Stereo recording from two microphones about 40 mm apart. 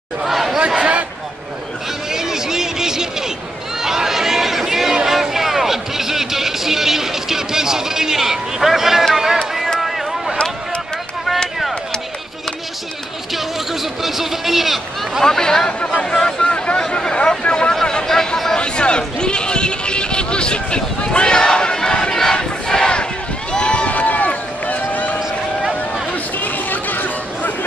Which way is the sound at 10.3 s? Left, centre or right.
Left.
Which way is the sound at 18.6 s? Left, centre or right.
Left.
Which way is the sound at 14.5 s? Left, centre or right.
Centre.